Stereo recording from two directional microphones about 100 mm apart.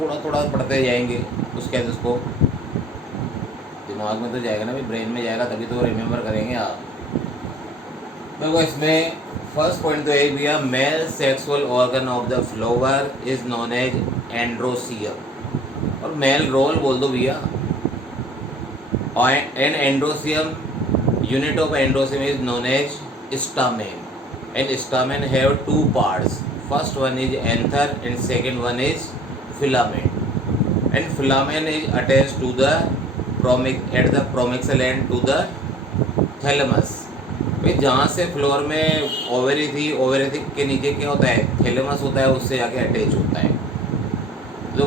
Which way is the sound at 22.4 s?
10° left (ahead or behind).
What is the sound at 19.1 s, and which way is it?
Speech, 20° left (ahead or behind).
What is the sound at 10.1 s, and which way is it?
Speech, 20° left (ahead or behind).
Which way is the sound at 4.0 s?
10° left (ahead or behind).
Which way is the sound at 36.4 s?
10° left (ahead or behind).